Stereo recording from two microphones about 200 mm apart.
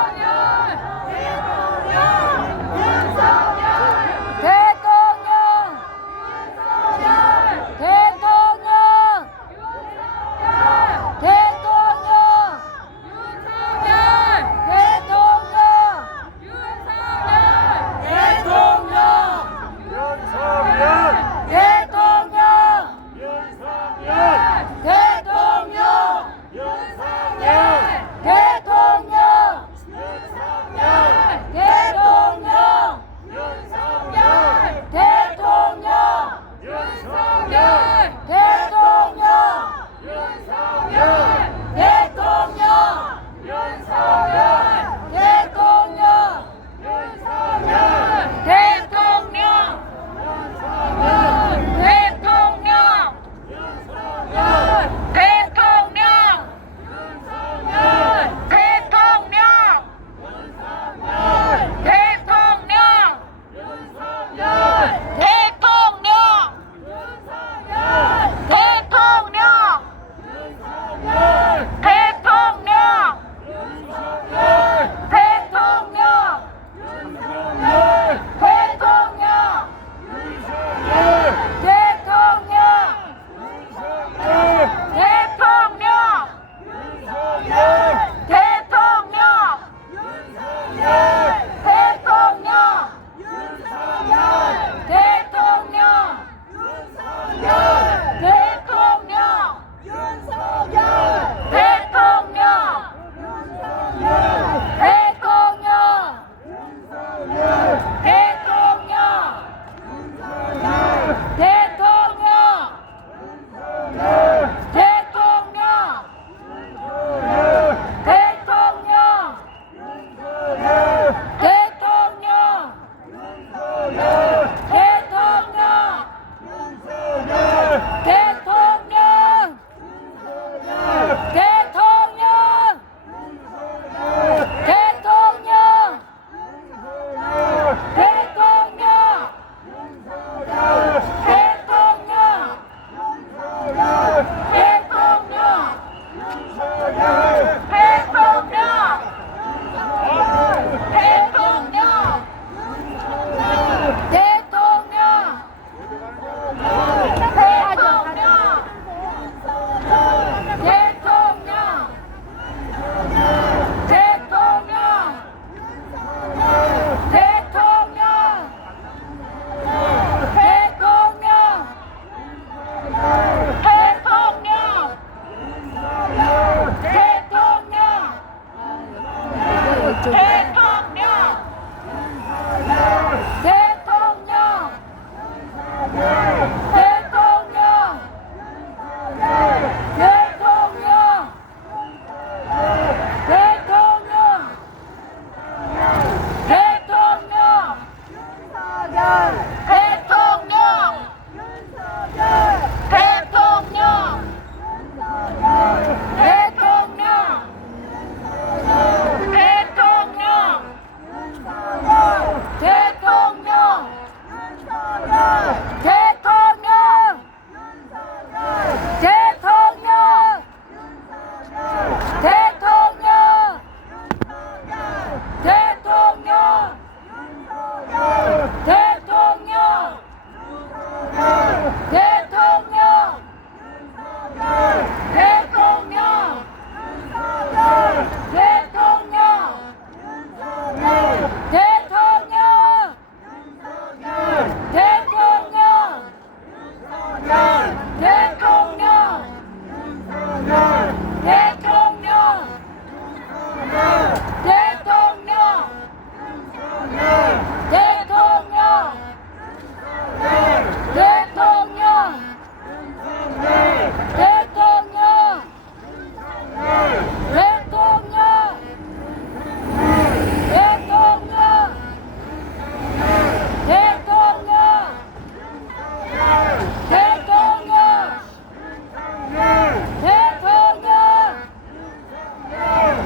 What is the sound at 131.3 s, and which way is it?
Music, 30° left (ahead or behind).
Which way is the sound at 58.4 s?
55° right (ahead or behind).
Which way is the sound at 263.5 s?
45° left (ahead or behind).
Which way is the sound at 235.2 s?
40° left (ahead or behind).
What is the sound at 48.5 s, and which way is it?
Battle cry, 55° right (ahead or behind).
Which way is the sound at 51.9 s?
60° right (ahead or behind).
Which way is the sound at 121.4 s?
25° left (ahead or behind).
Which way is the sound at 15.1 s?
25° left (ahead or behind).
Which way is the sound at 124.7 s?
30° left (ahead or behind).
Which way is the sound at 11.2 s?
20° left (ahead or behind).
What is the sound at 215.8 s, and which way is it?
Music, 20° left (ahead or behind).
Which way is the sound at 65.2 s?
30° right (ahead or behind).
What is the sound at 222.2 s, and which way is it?
Crowd, 15° left (ahead or behind).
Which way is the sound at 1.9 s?
40° left (ahead or behind).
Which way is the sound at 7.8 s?
20° left (ahead or behind).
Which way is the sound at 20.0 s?
20° right (ahead or behind).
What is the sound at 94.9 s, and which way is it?
Battle cry, 30° left (ahead or behind).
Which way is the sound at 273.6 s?
25° left (ahead or behind).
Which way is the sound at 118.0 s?
30° left (ahead or behind).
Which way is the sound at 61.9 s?
55° right (ahead or behind).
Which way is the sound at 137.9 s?
30° left (ahead or behind).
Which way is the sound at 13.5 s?
60° left (ahead or behind).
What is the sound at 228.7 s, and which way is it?
Choir, 30° left (ahead or behind).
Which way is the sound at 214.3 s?
5° left (ahead or behind).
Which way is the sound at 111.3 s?
25° left (ahead or behind).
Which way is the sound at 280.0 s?
30° left (ahead or behind).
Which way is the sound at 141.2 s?
30° left (ahead or behind).